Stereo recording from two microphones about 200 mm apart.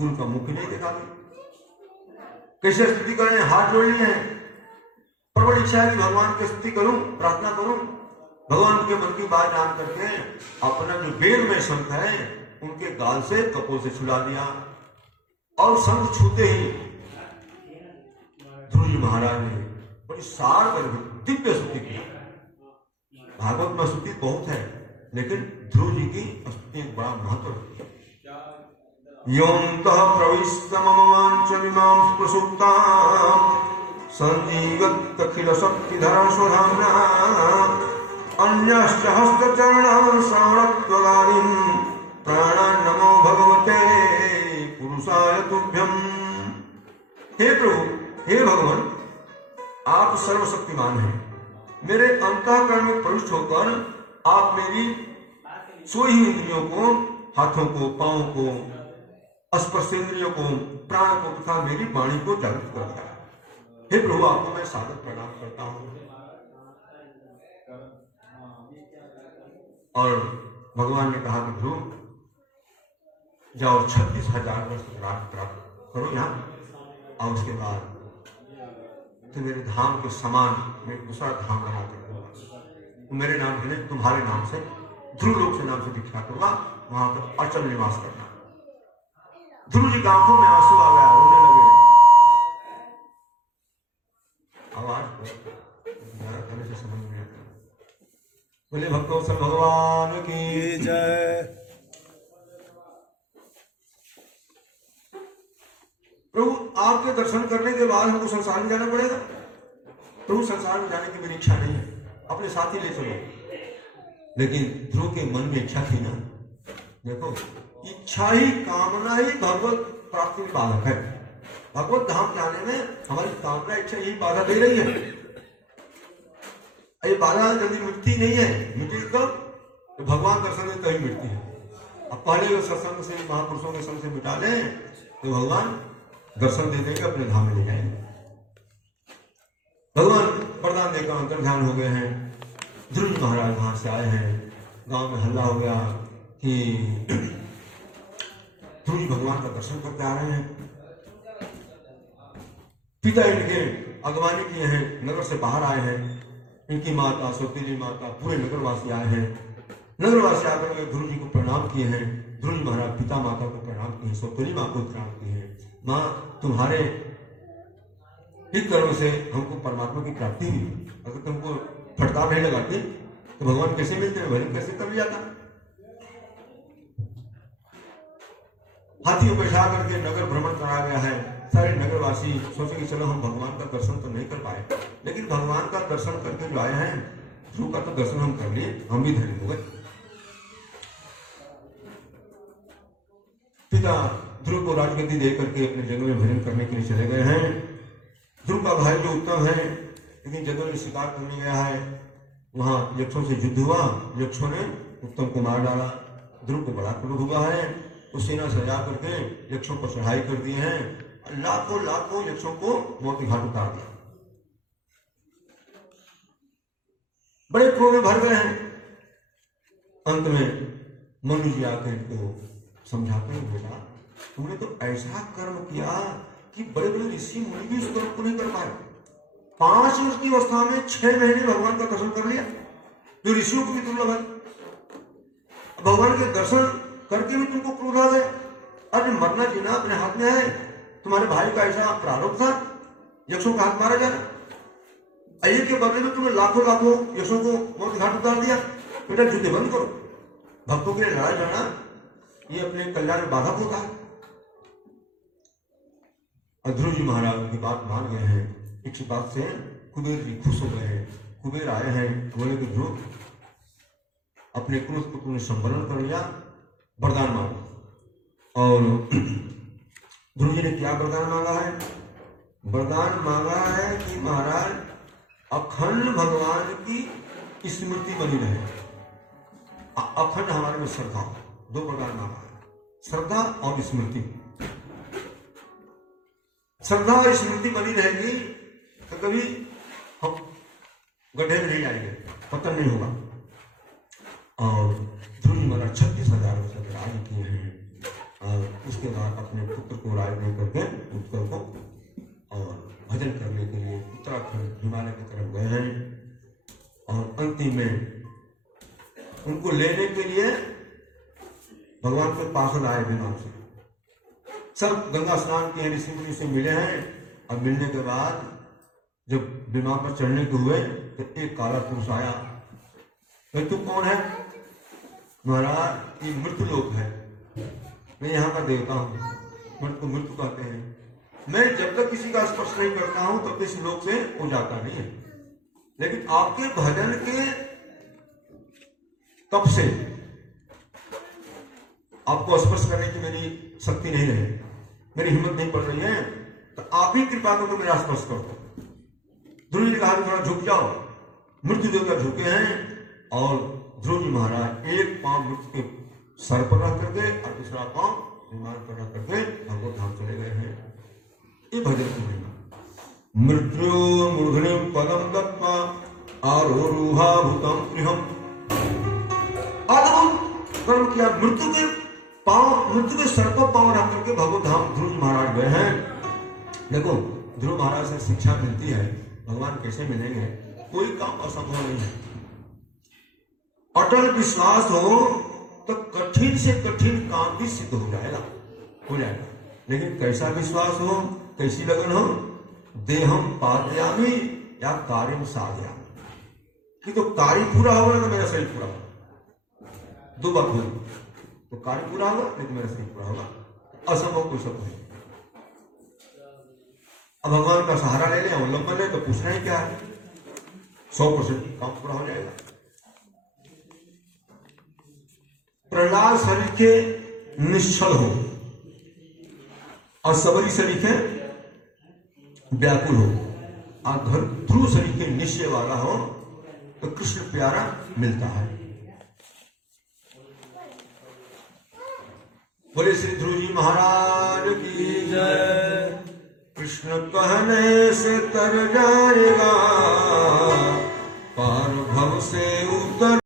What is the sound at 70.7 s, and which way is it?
A man's voice, 15° right (ahead or behind).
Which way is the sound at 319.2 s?
15° right (ahead or behind).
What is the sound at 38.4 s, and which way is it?
A man's voice, 15° right (ahead or behind).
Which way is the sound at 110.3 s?
15° right (ahead or behind).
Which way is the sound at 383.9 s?
15° right (ahead or behind).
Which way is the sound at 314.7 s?
15° right (ahead or behind).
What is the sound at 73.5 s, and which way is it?
A man's voice, 15° right (ahead or behind).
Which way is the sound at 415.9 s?
15° right (ahead or behind).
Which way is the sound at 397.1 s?
15° right (ahead or behind).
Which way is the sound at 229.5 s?
15° right (ahead or behind).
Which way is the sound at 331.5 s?
15° right (ahead or behind).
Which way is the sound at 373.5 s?
15° right (ahead or behind).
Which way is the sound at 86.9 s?
15° right (ahead or behind).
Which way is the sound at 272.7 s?
15° right (ahead or behind).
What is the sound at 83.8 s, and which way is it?
A man's voice, 15° right (ahead or behind).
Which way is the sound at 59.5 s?
15° right (ahead or behind).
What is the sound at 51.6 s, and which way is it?
A man's voice, 15° right (ahead or behind).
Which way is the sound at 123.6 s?
15° right (ahead or behind).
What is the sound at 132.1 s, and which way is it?
A man's voice, 15° right (ahead or behind).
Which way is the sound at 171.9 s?
15° right (ahead or behind).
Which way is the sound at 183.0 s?
15° right (ahead or behind).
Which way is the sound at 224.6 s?
15° right (ahead or behind).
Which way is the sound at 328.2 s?
15° right (ahead or behind).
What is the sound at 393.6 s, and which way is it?
Music, 15° right (ahead or behind).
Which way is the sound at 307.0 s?
15° right (ahead or behind).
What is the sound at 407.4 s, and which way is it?
A man's voice, 15° right (ahead or behind).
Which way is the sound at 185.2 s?
15° right (ahead or behind).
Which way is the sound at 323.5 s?
15° right (ahead or behind).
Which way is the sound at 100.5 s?
60° left (ahead or behind).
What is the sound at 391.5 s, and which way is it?
Music, 15° right (ahead or behind).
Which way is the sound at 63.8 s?
15° right (ahead or behind).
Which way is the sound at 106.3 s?
15° right (ahead or behind).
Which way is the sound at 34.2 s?
15° right (ahead or behind).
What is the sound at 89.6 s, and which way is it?
Music, 15° right (ahead or behind).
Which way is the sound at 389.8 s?
15° right (ahead or behind).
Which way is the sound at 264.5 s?
15° right (ahead or behind).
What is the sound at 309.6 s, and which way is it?
A man's voice, 15° right (ahead or behind).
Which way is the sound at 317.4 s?
15° right (ahead or behind).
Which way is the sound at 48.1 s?
15° right (ahead or behind).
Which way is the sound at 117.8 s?
15° right (ahead or behind).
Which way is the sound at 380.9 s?
15° right (ahead or behind).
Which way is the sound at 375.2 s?
15° right (ahead or behind).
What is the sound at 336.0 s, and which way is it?
A man's voice, 15° right (ahead or behind).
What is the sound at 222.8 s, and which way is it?
Speech, 15° right (ahead or behind).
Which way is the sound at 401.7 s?
15° right (ahead or behind).